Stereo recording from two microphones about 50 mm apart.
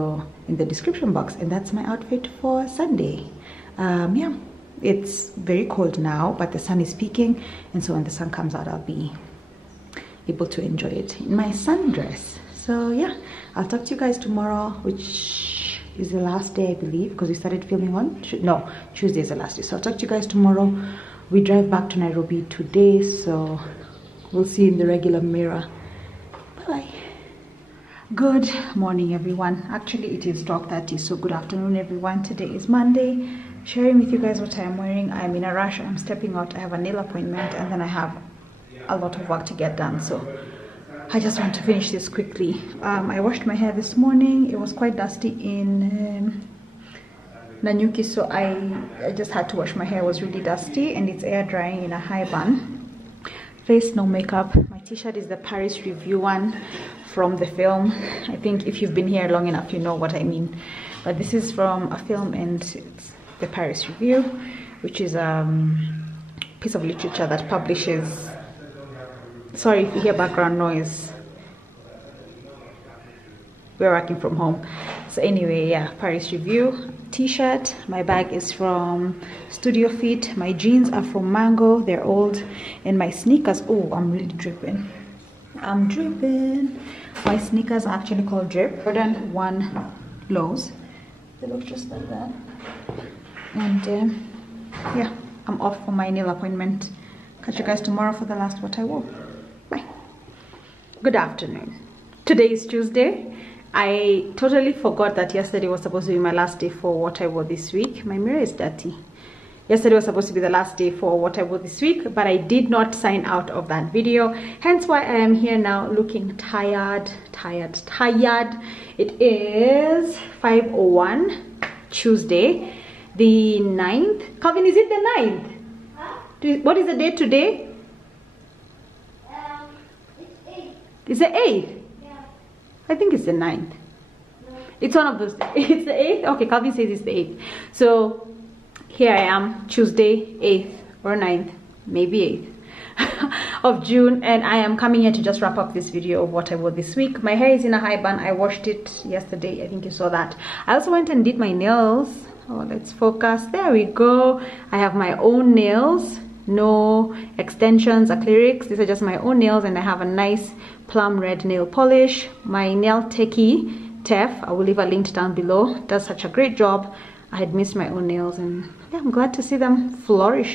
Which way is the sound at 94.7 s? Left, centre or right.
Right.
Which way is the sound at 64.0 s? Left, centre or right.
Right.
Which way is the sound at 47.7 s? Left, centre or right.
Right.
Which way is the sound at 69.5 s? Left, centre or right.
Right.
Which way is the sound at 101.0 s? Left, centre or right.
Centre.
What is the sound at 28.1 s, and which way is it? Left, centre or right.
A woman's voice, right.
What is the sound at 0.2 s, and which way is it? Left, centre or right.
Speech, right.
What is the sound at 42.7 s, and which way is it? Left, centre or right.
A woman's voice, right.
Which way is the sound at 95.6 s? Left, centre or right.
Right.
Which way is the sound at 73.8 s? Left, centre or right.
Right.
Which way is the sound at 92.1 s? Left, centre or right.
Centre.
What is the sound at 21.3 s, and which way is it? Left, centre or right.
A woman's voice, right.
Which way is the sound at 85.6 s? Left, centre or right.
Centre.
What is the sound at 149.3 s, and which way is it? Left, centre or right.
A woman's voice, right.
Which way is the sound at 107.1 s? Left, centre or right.
Right.